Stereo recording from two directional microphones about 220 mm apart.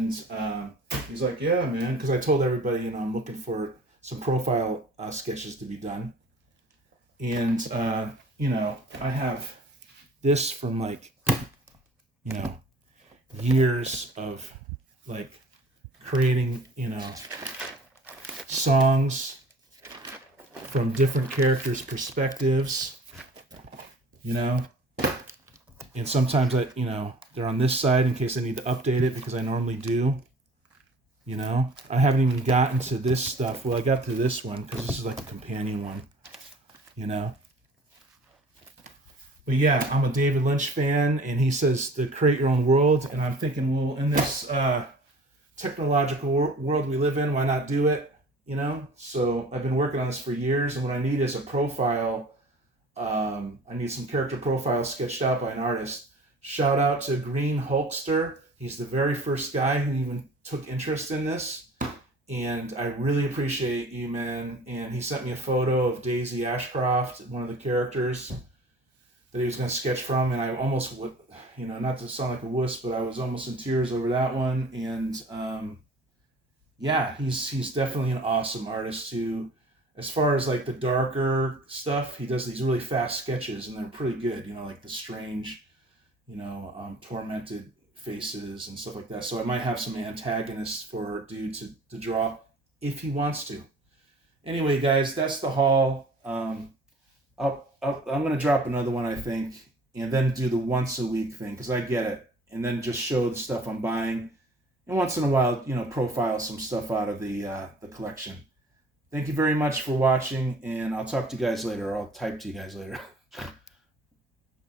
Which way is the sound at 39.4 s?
35° right (ahead or behind).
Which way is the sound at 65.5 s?
40° right (ahead or behind).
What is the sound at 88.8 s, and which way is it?
Speech, 25° right (ahead or behind).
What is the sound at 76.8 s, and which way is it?
Speech, 20° right (ahead or behind).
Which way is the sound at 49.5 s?
30° right (ahead or behind).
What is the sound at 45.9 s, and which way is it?
Speech, 30° right (ahead or behind).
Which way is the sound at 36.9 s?
30° right (ahead or behind).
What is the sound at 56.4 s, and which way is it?
Speech, 30° right (ahead or behind).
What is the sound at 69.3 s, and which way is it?
Speech, 30° right (ahead or behind).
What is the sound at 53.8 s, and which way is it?
Speech, 30° right (ahead or behind).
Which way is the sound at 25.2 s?
10° right (ahead or behind).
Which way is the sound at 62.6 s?
30° right (ahead or behind).